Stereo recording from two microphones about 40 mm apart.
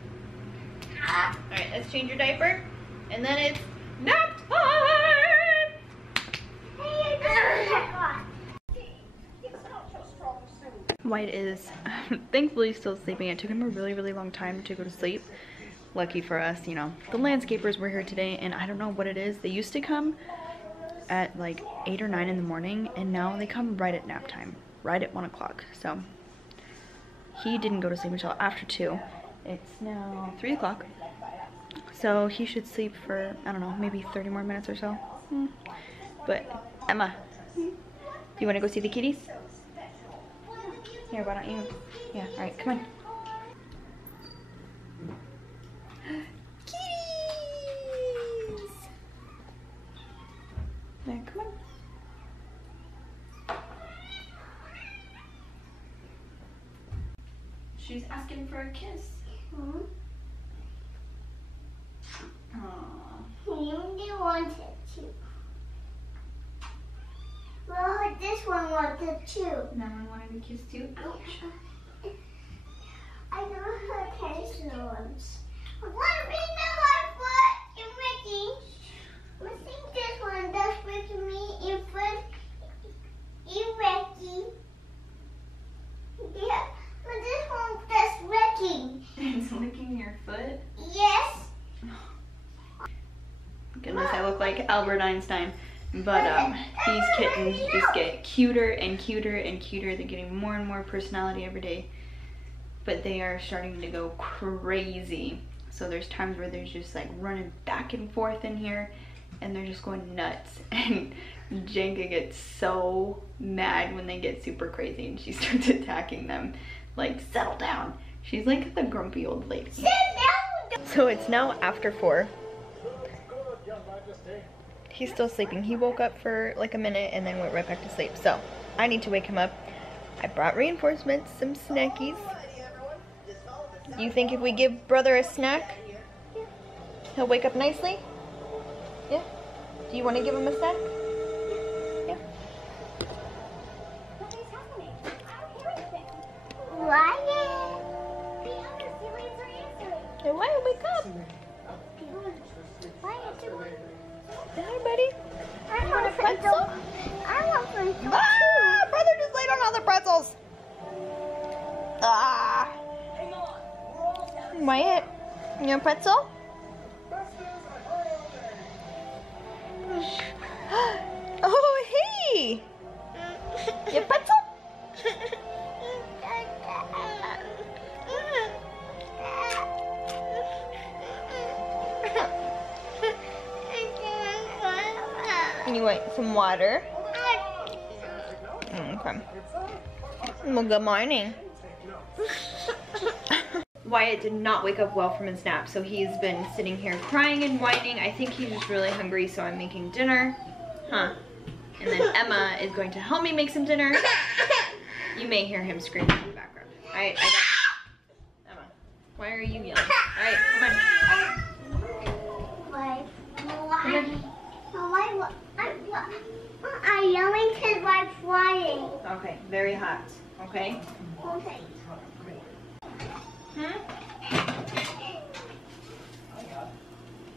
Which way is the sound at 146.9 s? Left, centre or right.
Centre.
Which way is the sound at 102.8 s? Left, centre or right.
Centre.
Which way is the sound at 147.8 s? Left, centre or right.
Centre.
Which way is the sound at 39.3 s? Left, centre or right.
Centre.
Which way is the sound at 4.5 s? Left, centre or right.
Centre.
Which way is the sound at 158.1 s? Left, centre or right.
Left.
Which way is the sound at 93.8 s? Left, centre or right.
Centre.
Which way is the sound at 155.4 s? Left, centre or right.
Centre.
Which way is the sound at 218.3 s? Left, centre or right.
Centre.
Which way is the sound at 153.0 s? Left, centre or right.
Centre.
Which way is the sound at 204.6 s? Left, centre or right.
Centre.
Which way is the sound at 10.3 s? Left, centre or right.
Centre.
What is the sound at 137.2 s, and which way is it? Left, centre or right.
A woman's voice, centre.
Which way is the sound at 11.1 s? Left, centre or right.
Centre.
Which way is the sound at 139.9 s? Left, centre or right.
Centre.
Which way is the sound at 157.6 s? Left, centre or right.
Centre.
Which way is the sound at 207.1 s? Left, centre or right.
Centre.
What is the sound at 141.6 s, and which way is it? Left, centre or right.
Vehicle, centre.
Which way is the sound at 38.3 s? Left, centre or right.
Centre.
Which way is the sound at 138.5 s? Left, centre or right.
Centre.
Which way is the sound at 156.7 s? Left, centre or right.
Centre.